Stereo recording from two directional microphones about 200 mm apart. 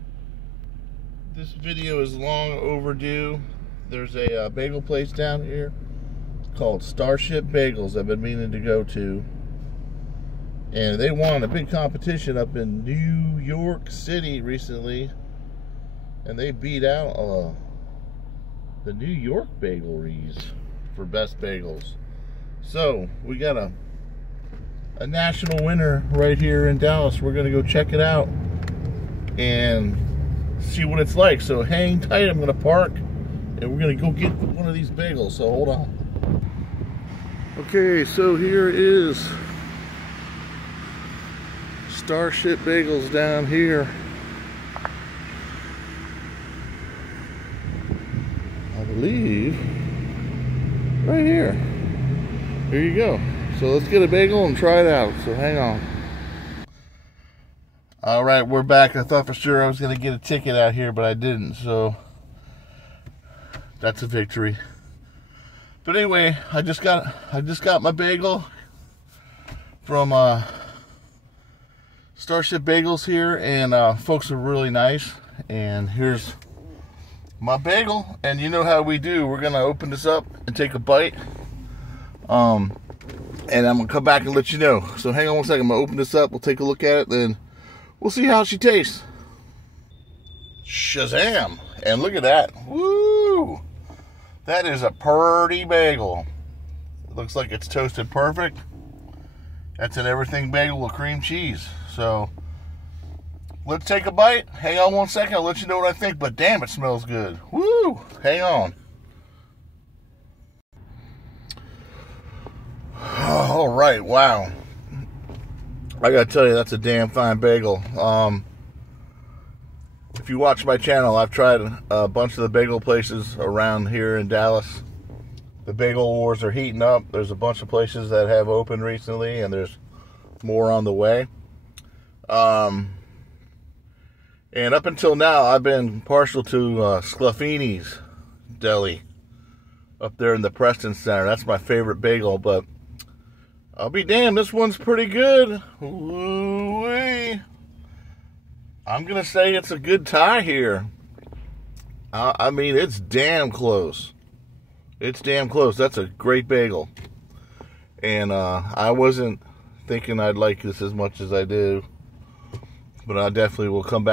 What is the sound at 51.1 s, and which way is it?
Speech, 15° left (ahead or behind).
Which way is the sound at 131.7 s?
10° right (ahead or behind).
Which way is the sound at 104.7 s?
15° left (ahead or behind).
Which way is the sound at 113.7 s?
10° left (ahead or behind).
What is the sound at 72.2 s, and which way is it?
Speech, 15° left (ahead or behind).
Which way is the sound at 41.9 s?
15° left (ahead or behind).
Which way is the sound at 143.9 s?
10° right (ahead or behind).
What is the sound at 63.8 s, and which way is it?
Speech, 20° left (ahead or behind).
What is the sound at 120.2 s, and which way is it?
Speech, 10° right (ahead or behind).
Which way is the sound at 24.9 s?
10° left (ahead or behind).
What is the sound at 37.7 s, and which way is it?
Speech, 10° left (ahead or behind).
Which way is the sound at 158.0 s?
10° right (ahead or behind).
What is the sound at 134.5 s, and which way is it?
Speech, 10° right (ahead or behind).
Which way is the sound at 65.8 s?
25° left (ahead or behind).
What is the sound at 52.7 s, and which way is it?
Speech, 5° right (ahead or behind).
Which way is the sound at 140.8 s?
10° right (ahead or behind).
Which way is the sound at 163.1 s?
15° right (ahead or behind).